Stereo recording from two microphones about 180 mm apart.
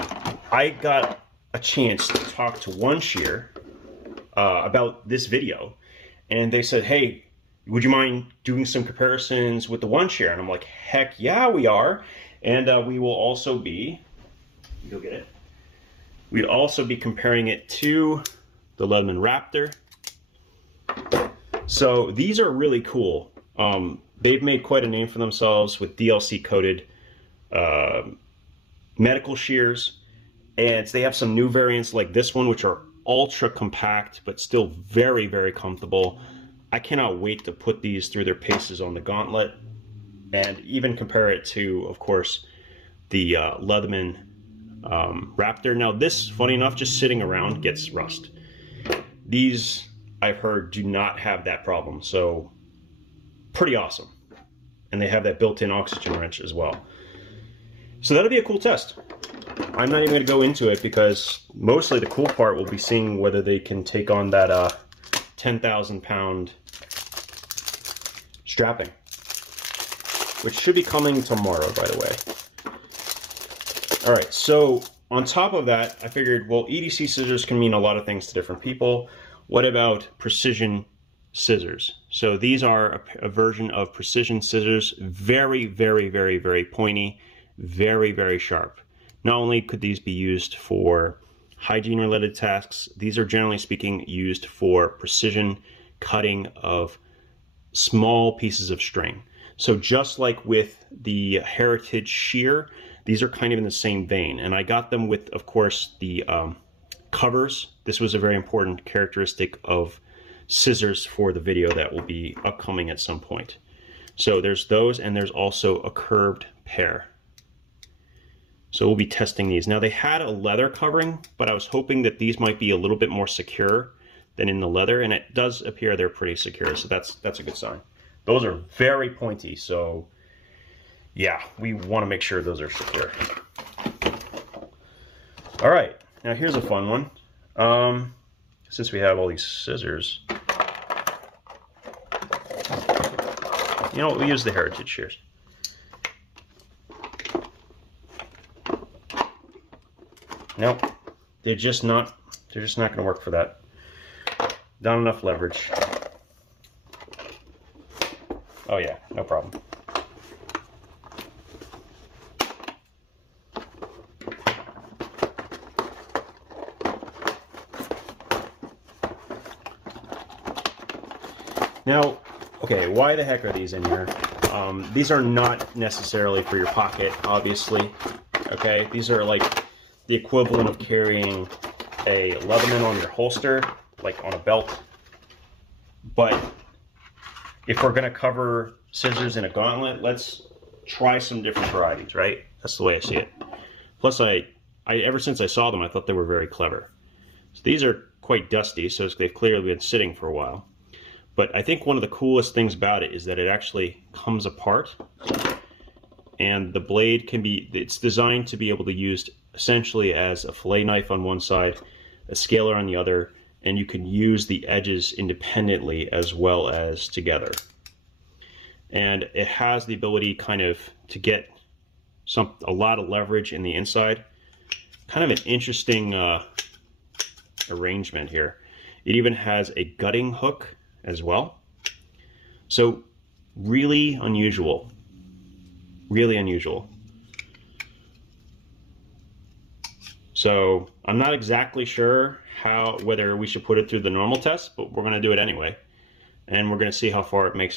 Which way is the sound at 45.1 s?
40° right (ahead or behind).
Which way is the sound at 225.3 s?
40° right (ahead or behind).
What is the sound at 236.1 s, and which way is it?
Speech, 40° right (ahead or behind).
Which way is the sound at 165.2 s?
25° right (ahead or behind).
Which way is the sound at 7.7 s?
50° right (ahead or behind).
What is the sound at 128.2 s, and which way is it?
Speech, 10° right (ahead or behind).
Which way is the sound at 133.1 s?
45° right (ahead or behind).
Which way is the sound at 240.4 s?
40° right (ahead or behind).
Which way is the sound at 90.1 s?
35° right (ahead or behind).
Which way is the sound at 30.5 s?
20° right (ahead or behind).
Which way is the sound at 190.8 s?
55° right (ahead or behind).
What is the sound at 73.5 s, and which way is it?
Crumpling, 20° right (ahead or behind).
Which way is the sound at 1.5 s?
20° right (ahead or behind).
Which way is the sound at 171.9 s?
20° right (ahead or behind).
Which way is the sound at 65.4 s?
40° right (ahead or behind).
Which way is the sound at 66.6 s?
10° right (ahead or behind).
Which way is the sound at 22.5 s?
40° right (ahead or behind).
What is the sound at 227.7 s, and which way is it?
Speech, 40° right (ahead or behind).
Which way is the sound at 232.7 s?
40° right (ahead or behind).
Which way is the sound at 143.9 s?
Centre (ahead or behind).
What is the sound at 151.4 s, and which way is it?
Speech, 30° right (ahead or behind).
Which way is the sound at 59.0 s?
15° right (ahead or behind).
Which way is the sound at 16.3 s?
55° right (ahead or behind).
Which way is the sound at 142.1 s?
30° left (ahead or behind).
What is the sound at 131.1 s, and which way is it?
Speech, 5° right (ahead or behind).